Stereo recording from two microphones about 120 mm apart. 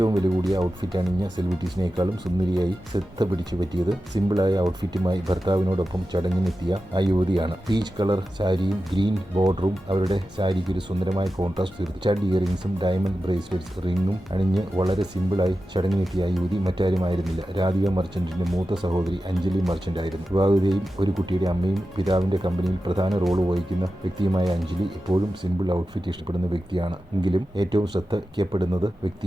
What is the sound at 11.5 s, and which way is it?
Speech, 40° right (ahead or behind).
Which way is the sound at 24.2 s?
40° right (ahead or behind).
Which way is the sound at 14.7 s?
35° right (ahead or behind).